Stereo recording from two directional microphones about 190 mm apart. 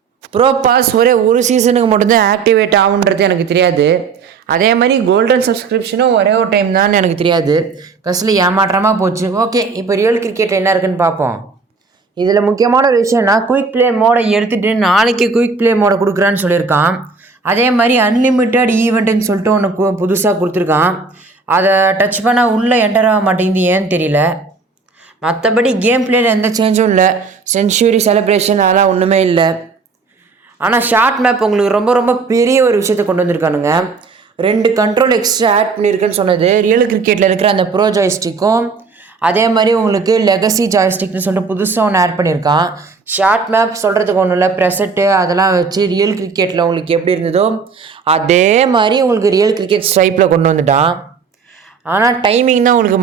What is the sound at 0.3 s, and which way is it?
A man's voice, 30° right (ahead or behind).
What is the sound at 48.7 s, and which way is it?
Speech, 25° right (ahead or behind).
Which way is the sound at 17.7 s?
10° right (ahead or behind).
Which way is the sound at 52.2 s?
35° right (ahead or behind).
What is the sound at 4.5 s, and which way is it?
A woman's voice, 50° right (ahead or behind).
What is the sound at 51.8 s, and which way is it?
Speech, 15° right (ahead or behind).